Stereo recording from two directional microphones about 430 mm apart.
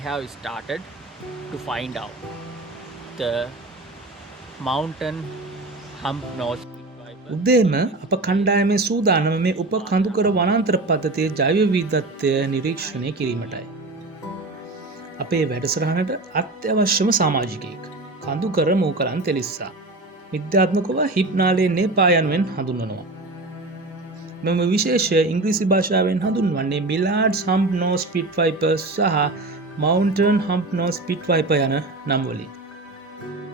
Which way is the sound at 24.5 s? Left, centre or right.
Right.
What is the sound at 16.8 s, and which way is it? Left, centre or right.
Speech, centre.